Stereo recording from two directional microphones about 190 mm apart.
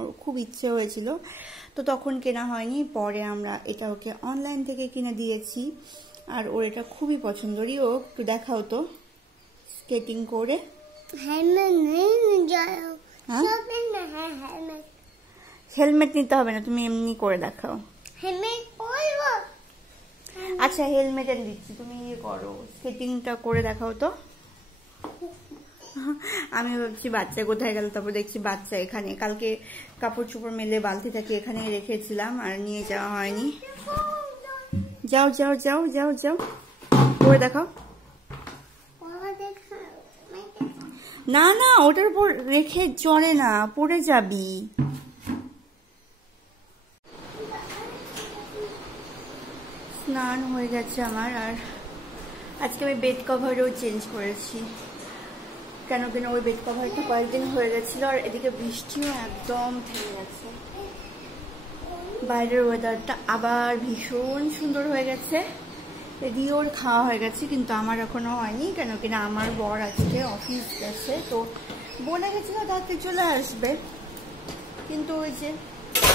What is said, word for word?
খুব ইচ্ছে হয়েছিল, তো তখন কেনা হয়নি। পরে আমরা এটা ওকে অনলাইন থেকে কিনে দিয়েছি, আর ওর এটা খুবই পছন্দরই। ও একটু দেখাও তো স্কেটিং করে। হেলমেট নিতে হবে না, তুমি এমনি করে দেখাও। আচ্ছা হেলমেট এনে দিচ্ছি, তুমি ইয়ে করো, স্কেটিংটা করে দেখাও তো। আমি ভাবছি বাচ্চা কোথায় গেল, তারপর দেখছি বাচ্চা এখানে। কালকে কাপড় চোপড় মেলে বালতিটাকে এখানে রেখেছিলাম, আর নিয়ে যাওয়া হয়নি। যাও যাও যাও যাও যাও করে দেখাও। না না, ওটার উপর রেখে চড়ে না, পড়ে যাবি। স্নান হয়ে গেছে আমার, আর আজকে আমি বেড কভারও চেঞ্জ করেছি। কেন কেন ওই বেড কভারটা কয়েকদিন হয়ে গেছিল, আর এদিকে বৃষ্টিও একদম থেমে গেছে। বাইরের ওয়েদারটা আবার ভীষণ সুন্দর হয়ে গেছে। রিওর খাওয়া হয়ে গেছে, কিন্তু আমার এখনো হয়নি, কেন কিনা আমার বর আজকে অফিস গেছে, তো বলে গেছিল তাড়াতাড়ি চলে আসবে, কিন্তু ওই যে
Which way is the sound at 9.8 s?
25° right (ahead or behind).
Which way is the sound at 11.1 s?
60° right (ahead or behind).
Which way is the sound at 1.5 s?
Centre (ahead or behind).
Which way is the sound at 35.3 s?
10° right (ahead or behind).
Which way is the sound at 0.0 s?
20° right (ahead or behind).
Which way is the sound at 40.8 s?
15° right (ahead or behind).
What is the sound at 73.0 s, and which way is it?
A woman's voice, 20° right (ahead or behind).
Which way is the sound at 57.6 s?
10° right (ahead or behind).